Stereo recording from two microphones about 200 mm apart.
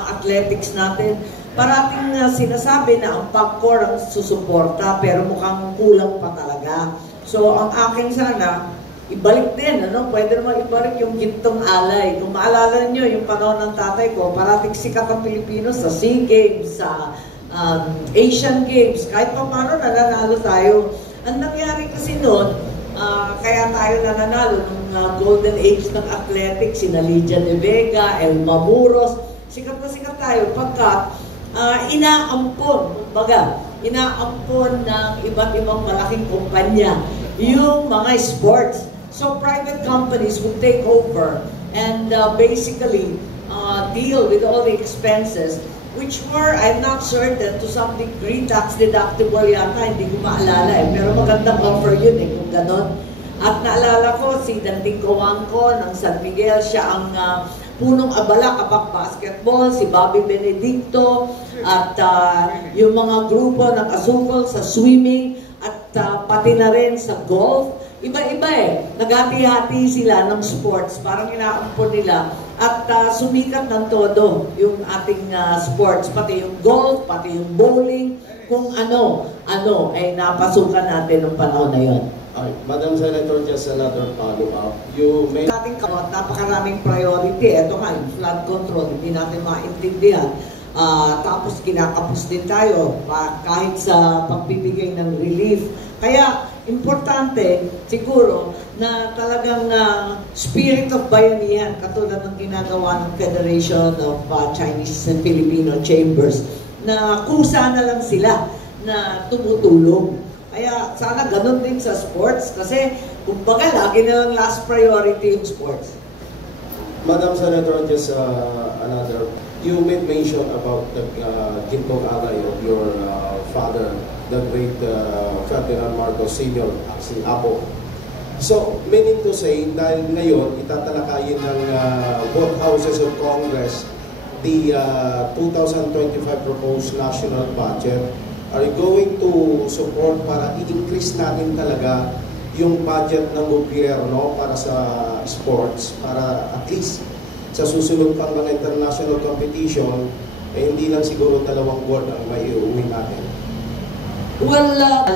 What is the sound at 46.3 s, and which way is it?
Speech, 60° left (ahead or behind).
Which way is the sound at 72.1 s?
60° left (ahead or behind).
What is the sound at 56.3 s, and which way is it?
Speech, 60° left (ahead or behind).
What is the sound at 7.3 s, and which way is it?
A woman's voice, 60° left (ahead or behind).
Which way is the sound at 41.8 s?
60° left (ahead or behind).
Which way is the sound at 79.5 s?
60° left (ahead or behind).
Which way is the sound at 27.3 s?
60° left (ahead or behind).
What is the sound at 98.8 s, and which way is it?
A woman's voice, 60° left (ahead or behind).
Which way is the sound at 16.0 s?
60° left (ahead or behind).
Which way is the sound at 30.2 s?
60° left (ahead or behind).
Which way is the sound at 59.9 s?
60° left (ahead or behind).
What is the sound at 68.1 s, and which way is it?
Speech, 60° left (ahead or behind).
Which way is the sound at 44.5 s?
60° left (ahead or behind).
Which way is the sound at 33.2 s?
60° left (ahead or behind).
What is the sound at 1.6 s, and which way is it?
A woman's voice, 65° left (ahead or behind).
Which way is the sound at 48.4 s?
60° left (ahead or behind).